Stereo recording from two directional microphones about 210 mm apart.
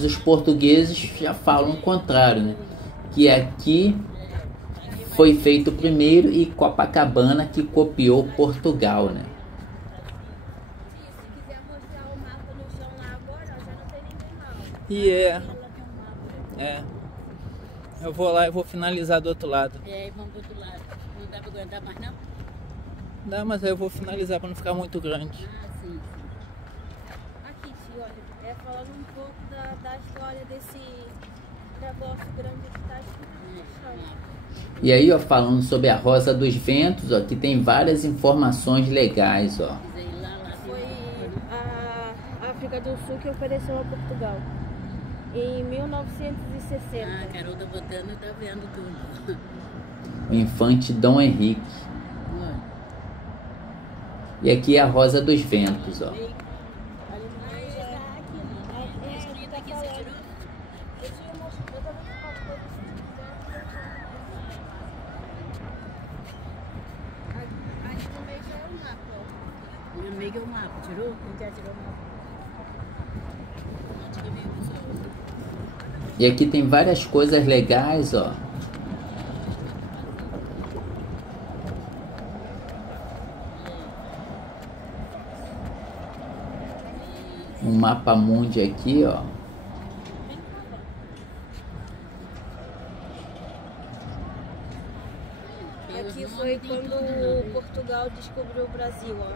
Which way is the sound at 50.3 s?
20° left (ahead or behind).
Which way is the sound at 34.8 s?
20° left (ahead or behind).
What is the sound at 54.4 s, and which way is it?
Speech, 20° left (ahead or behind).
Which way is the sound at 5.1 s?
20° left (ahead or behind).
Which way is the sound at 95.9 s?
50° left (ahead or behind).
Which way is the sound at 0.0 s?
20° left (ahead or behind).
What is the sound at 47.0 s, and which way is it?
Speech, 50° left (ahead or behind).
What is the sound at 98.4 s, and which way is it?
Speech, 55° left (ahead or behind).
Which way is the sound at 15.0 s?
25° right (ahead or behind).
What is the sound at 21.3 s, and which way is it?
Speech, 50° right (ahead or behind).